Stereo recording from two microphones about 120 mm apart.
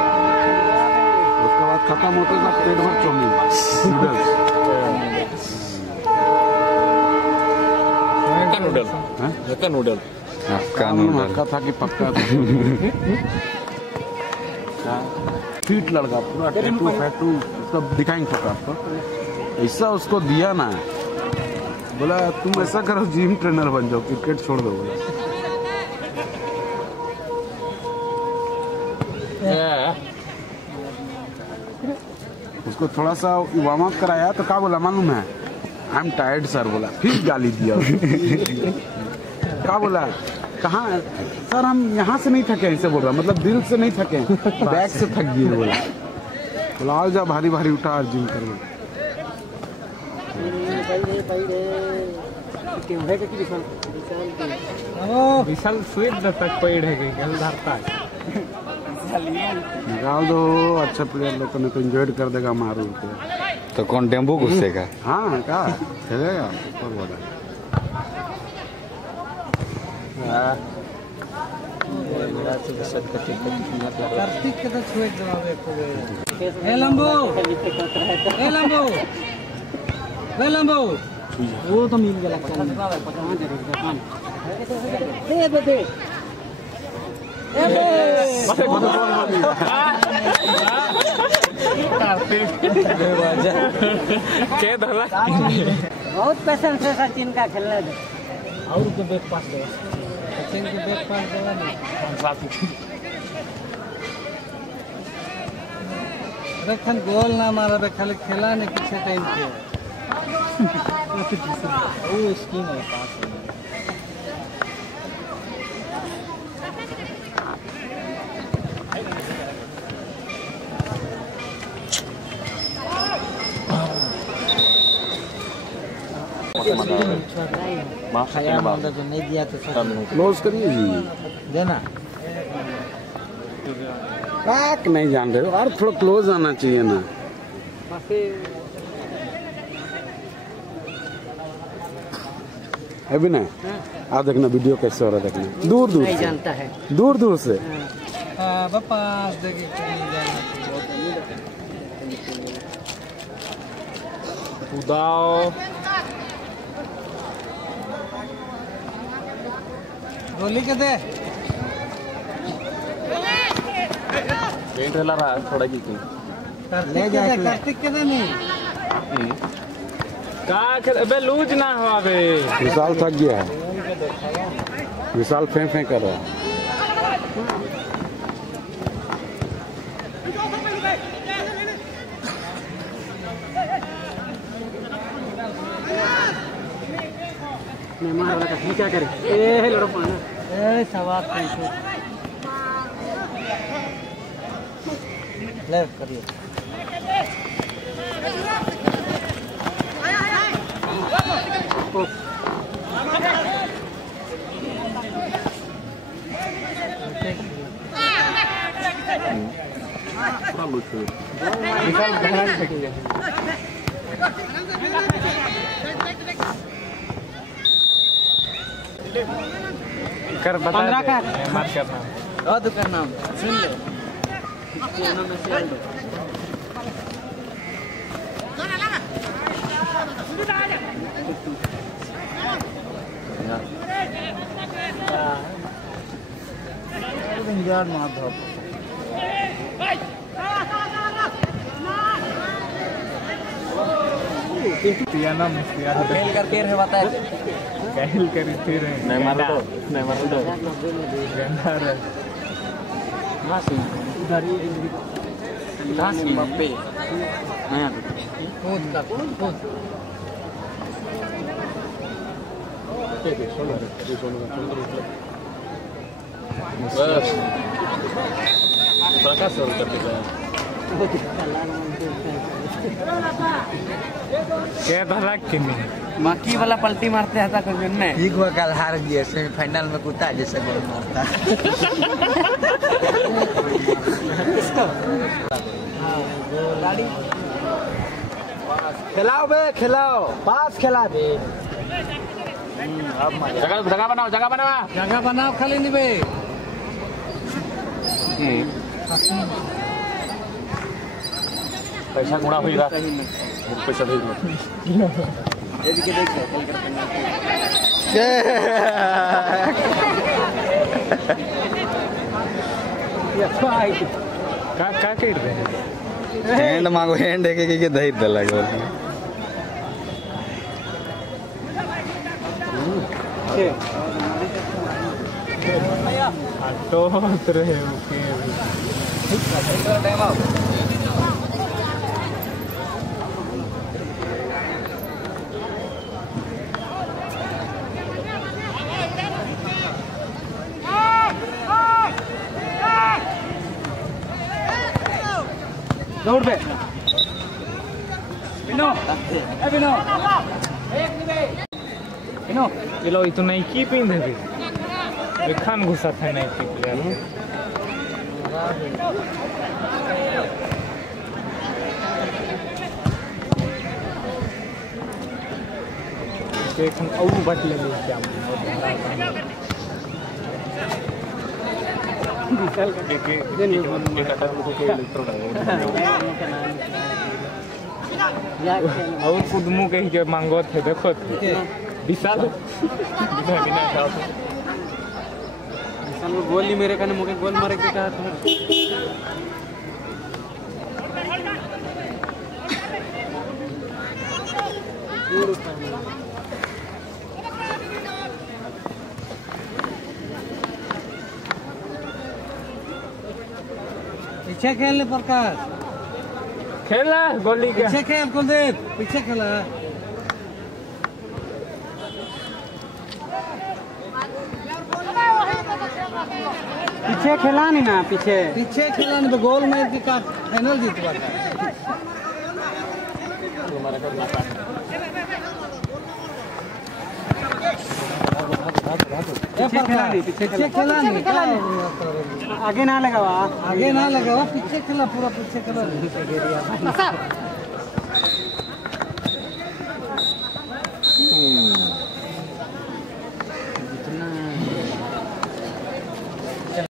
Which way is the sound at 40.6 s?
15° left (ahead or behind).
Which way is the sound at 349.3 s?
30° left (ahead or behind).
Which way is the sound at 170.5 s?
50° left (ahead or behind).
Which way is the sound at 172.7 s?
35° right (ahead or behind).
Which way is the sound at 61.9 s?
20° left (ahead or behind).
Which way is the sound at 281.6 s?
40° left (ahead or behind).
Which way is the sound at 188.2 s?
35° left (ahead or behind).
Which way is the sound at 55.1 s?
30° left (ahead or behind).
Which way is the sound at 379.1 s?
35° left (ahead or behind).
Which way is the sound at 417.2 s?
20° right (ahead or behind).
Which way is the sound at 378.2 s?
35° left (ahead or behind).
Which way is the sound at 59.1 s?
15° left (ahead or behind).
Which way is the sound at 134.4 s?
35° right (ahead or behind).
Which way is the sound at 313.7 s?
5° right (ahead or behind).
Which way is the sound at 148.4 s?
35° left (ahead or behind).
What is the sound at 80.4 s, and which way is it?
A man's voice, 35° left (ahead or behind).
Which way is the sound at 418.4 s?
35° left (ahead or behind).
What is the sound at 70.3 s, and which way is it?
Speech, 45° left (ahead or behind).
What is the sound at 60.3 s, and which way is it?
A man's voice, 20° left (ahead or behind).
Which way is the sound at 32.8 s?
30° left (ahead or behind).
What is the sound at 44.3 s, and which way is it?
Speech, 45° left (ahead or behind).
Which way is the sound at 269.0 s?
30° left (ahead or behind).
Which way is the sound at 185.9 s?
35° left (ahead or behind).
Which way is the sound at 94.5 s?
40° left (ahead or behind).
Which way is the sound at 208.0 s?
Centre (ahead or behind).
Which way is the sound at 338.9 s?
5° right (ahead or behind).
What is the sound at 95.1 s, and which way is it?
A man's voice, 30° left (ahead or behind).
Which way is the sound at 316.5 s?
Centre (ahead or behind).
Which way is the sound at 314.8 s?
40° left (ahead or behind).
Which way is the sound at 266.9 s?
35° left (ahead or behind).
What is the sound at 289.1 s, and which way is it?
A man's voice, 45° left (ahead or behind).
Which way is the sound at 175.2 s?
40° right (ahead or behind).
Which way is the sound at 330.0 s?
5° right (ahead or behind).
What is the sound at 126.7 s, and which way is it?
Speech, 40° left (ahead or behind).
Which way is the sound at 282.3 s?
35° left (ahead or behind).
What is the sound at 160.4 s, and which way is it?
Speech, 40° left (ahead or behind).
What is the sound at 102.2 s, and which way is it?
A man's voice, 35° left (ahead or behind).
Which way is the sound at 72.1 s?
30° left (ahead or behind).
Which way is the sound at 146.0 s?
10° left (ahead or behind).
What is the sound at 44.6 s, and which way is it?
Speech, 30° left (ahead or behind).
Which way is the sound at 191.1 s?
15° left (ahead or behind).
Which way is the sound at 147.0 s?
25° right (ahead or behind).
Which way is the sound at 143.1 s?
30° right (ahead or behind).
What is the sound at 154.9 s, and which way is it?
Speech, 45° left (ahead or behind).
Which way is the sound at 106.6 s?
35° left (ahead or behind).